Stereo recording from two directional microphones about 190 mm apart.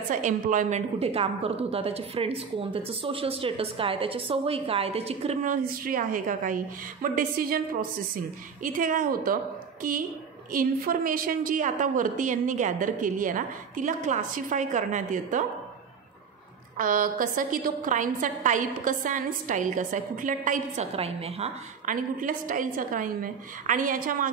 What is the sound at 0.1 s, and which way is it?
A woman's voice, 40° right (ahead or behind).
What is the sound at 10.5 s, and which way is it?
A woman's voice, 45° right (ahead or behind).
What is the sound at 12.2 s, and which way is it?
A woman's voice, 40° right (ahead or behind).